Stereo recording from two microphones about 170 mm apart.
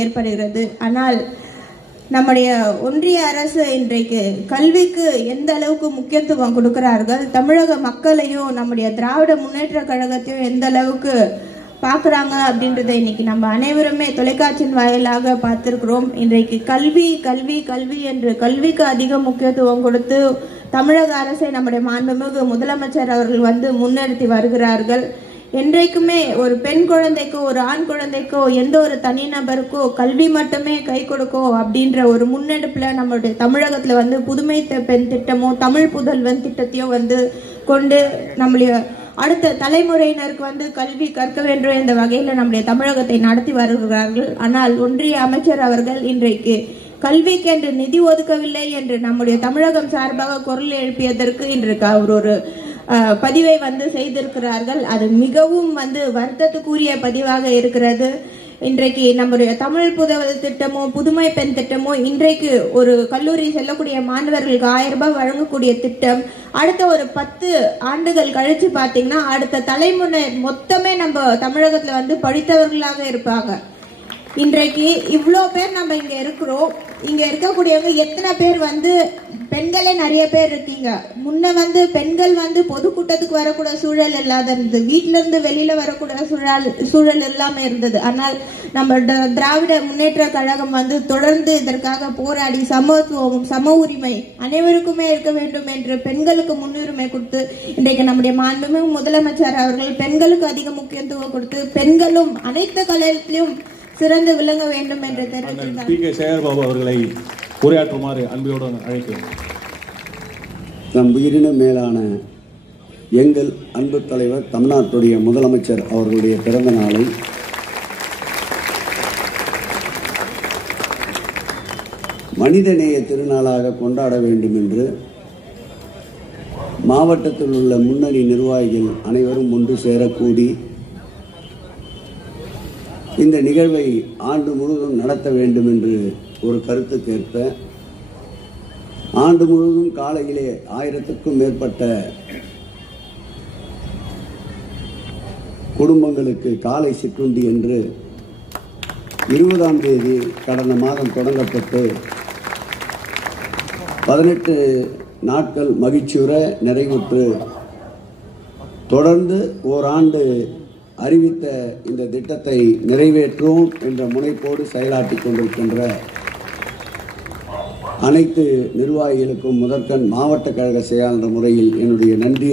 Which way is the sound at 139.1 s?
35° left (ahead or behind).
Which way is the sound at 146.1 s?
40° left (ahead or behind).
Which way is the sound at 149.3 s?
40° left (ahead or behind).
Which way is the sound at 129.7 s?
35° left (ahead or behind).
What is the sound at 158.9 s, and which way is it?
A man's voice, 35° left (ahead or behind).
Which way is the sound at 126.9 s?
35° left (ahead or behind).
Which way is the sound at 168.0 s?
35° left (ahead or behind).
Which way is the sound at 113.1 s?
35° left (ahead or behind).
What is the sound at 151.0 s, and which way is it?
A man's voice, 35° left (ahead or behind).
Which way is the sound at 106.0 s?
20° left (ahead or behind).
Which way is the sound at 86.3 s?
15° left (ahead or behind).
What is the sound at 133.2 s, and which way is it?
A man's voice, 35° left (ahead or behind).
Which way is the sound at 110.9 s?
35° left (ahead or behind).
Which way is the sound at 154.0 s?
40° left (ahead or behind).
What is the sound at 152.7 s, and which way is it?
Applause, 40° left (ahead or behind).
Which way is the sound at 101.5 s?
10° left (ahead or behind).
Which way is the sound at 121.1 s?
35° left (ahead or behind).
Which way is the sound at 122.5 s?
35° left (ahead or behind).